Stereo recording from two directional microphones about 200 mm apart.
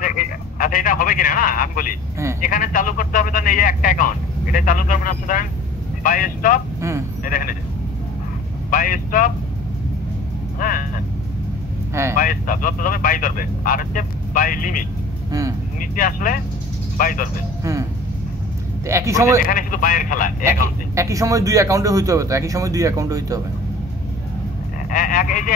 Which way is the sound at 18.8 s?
15° right (ahead or behind).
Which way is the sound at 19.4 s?
45° left (ahead or behind).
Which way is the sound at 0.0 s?
40° left (ahead or behind).